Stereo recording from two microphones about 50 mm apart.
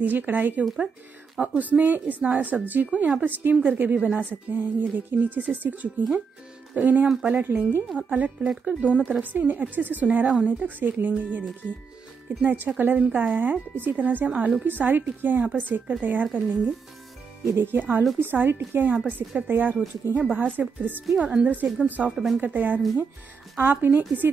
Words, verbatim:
दीजिए कढ़ाई के ऊपर और उसमें इस सब्जी को यहाँ पर स्टीम करके भी बना सकते हैं। ये देखिए नीचे से सिक चुकी हैं, तो इन्हें हम पलट लेंगे और अलट पलट कर दोनों तरफ से इन्हें अच्छे से सुनहरा होने तक सेक लेंगे। ये देखिए कितना अच्छा कलर इनका आया है। तो इसी तरह से हम आलू की सारी टिक्कियाँ यहाँ पर सेक कर तैयार कर लेंगे। ये देखिए आलू की सारी टिक्कियाँ यहाँ पर सिक कर तैयार हो चुकी हैं, बाहर से क्रिस्पी और अंदर से एकदम सॉफ्ट बनकर तैयार हुई हैं। आप इन्हें इसी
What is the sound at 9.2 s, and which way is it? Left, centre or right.
Speech, right.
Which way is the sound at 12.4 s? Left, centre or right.
Right.